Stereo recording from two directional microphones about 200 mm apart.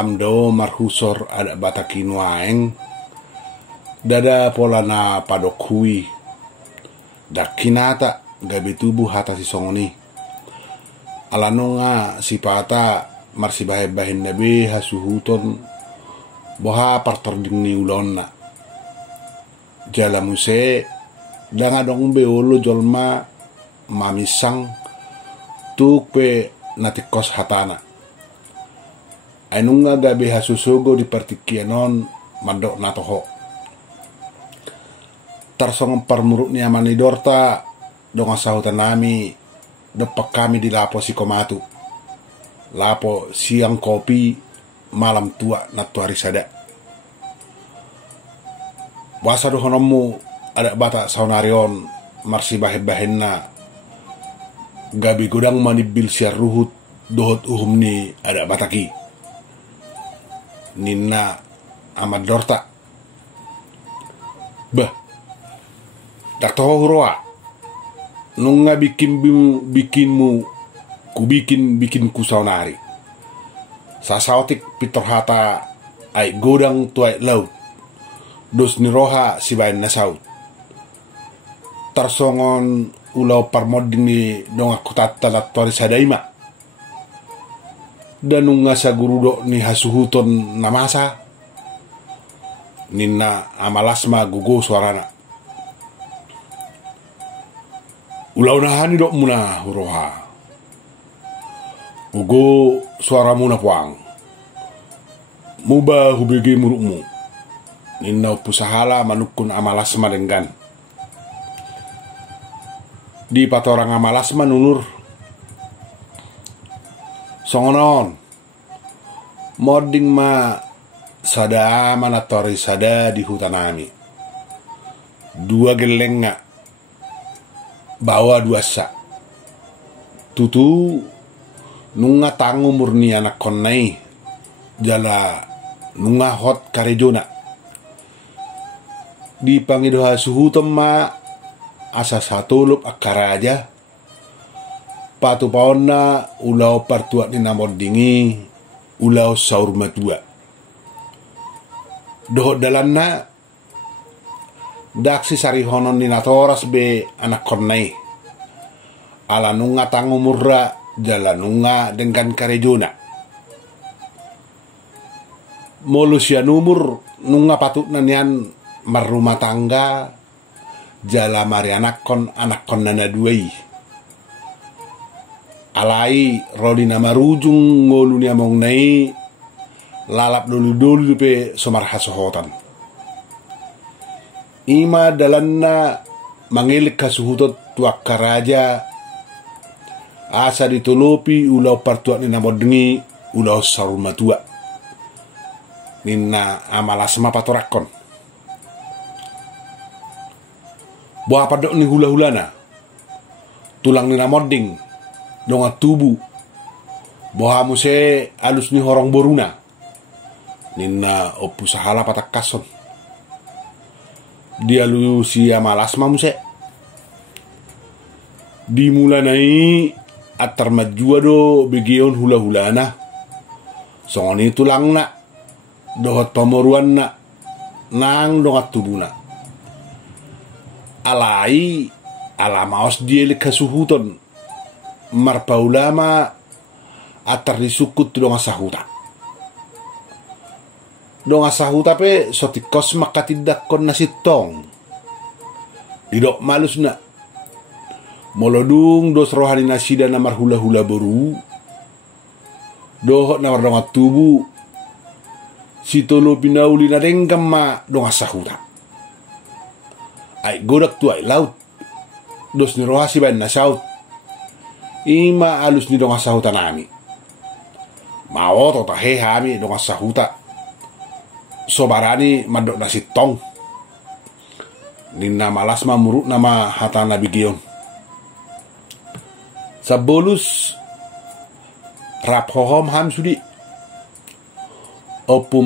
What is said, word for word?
Amdo marhusor ada batakin waeng dada polana padokhui dakinata gabi tubuh hata si songoni alanonga sipata marsibahe-bahin nabi hasuhuton boha partording ulonna jalamuse danga dong beolo jolma mamisang tukpe natikos hatana ainunga gabe hasusogo di partikianon mandok natoho tarsong parmuruknya manidorta dong asahutan nami depak kami di lapo si komatu lapo siang kopi malam tua natu hari sada wasa dohonomu ada bata saunarion marsi bahe-bahenna gabi godang manibil siar ruhut dohot uhum ni ada bataki Nina amat dorta bah dak toho huroa nunga bikin bikinmu ku bikin bikin ku saunari sasautik pitor hata ai godang tuai laut dos niroha sibain nasaut tarsongon ulau parmodini dong aku tatalat tori sadaima dan nunga sagurudo ni hasuhuton namasa nina amalasma gugo suarana ulau nahani dok muna huroha gugo suara muna puang muba hubege murukmu nina upusahala manukun amalasma denggan di patorang amalasma nunur songonon moding ma sada manatori sada di hutanami dua gelenga bawa dua sa tutu nunga tangu murni anak konai jala nunga hot karejona di pangidoha suhutom ma asa satulup akaraja patu paonna ulau partuat ni namodingi ulau saur matua dohot dalanna daksi sari honon ni natoras be anak kornai ala nunga tangu murra jala nunga dengan karejona molusia numur nunga patut nanian marumah tangga jala mari anak kon anak kon nana duai alai rodi nama rujung ngolu ni among nai lalap dulu dulu pe somar hasohotan ima dalanna mangilik kasuhutot tuak karaja asa ditulupi ulau partuak ni namodengi ulau sarumatua nina amalasma patorakon buah padok ni hula-hulana tulang ni namoding donga tubuh bohamu se alus ni horong boruna nina opu sahala patak kason dia lu si amalasma muse dimula nai atar majua do begion hula-hulana songoni tulang na dohot pamoruan na nang dongat tubuna alai alamaos dia lekasuhuton marpaulama atar disukut dong asahuta dong asahuta pe sotikos makatidak kon nasitong didok malus na molodung dos rohani nasida namar hula-hula boru dohot namar dong tubu sitolo pinauli na denggam ma dong asahuta ai godak tu ai laut dos ni rohasi bain nasaut ima alus ni dong asahuta nami mau to tahe hami dong asahuta sobarani madok nasi tong nina malasma muruk nama hatana bigion sabolus rap hohom ham sudi opum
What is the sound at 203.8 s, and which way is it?
Speech, 35° left (ahead or behind).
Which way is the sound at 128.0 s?
35° left (ahead or behind).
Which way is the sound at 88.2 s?
35° left (ahead or behind).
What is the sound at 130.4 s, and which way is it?
Speech, 35° left (ahead or behind).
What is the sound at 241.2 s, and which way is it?
Speech, 35° left (ahead or behind).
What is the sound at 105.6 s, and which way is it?
Speech, 35° left (ahead or behind).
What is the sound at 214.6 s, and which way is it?
Speech, 35° left (ahead or behind).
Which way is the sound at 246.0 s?
35° left (ahead or behind).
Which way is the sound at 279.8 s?
35° left (ahead or behind).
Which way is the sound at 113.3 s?
35° left (ahead or behind).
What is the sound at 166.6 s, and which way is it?
A man's voice, 35° left (ahead or behind).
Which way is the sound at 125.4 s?
35° left (ahead or behind).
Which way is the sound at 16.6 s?
35° left (ahead or behind).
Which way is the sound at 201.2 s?
35° left (ahead or behind).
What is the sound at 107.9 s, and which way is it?
Speech, 35° left (ahead or behind).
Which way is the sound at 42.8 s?
35° left (ahead or behind).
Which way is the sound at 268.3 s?
35° left (ahead or behind).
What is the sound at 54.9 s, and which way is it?
Speech, 35° left (ahead or behind).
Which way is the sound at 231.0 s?
35° left (ahead or behind).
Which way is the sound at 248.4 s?
35° left (ahead or behind).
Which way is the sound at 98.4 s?
35° left (ahead or behind).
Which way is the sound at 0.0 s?
35° left (ahead or behind).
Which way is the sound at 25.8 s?
30° left (ahead or behind).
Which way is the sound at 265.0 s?
35° left (ahead or behind).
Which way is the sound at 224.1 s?
35° left (ahead or behind).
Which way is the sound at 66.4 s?
35° left (ahead or behind).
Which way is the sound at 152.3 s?
35° left (ahead or behind).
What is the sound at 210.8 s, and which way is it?
Speech, 35° left (ahead or behind).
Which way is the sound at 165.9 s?
35° left (ahead or behind).